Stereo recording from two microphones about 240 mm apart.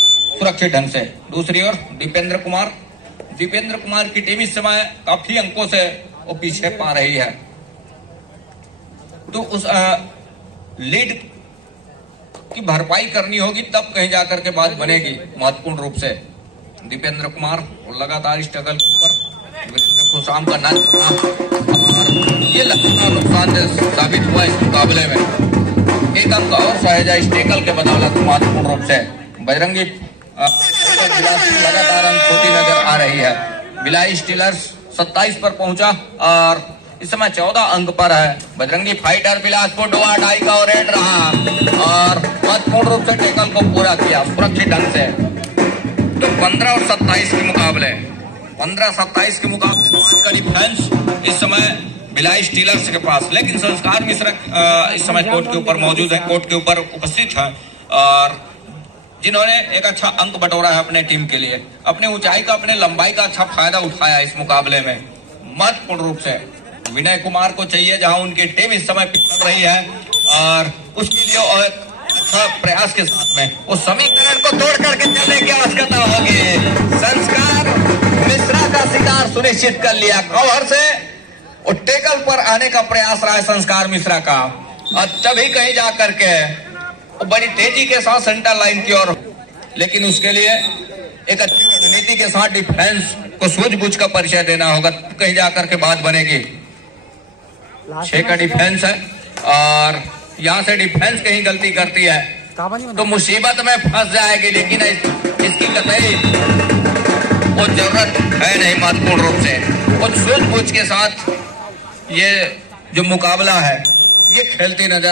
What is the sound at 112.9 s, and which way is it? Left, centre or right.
A man's voice, centre.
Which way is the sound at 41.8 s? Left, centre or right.
Centre.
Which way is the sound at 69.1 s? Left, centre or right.
Right.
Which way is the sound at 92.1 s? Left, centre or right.
Centre.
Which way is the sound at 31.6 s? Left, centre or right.
Centre.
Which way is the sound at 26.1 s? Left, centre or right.
Centre.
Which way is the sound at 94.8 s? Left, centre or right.
Centre.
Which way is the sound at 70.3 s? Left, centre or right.
Right.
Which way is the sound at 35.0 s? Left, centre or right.
Centre.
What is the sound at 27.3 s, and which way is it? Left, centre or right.
Music, right.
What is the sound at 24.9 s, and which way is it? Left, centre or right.
Music, centre.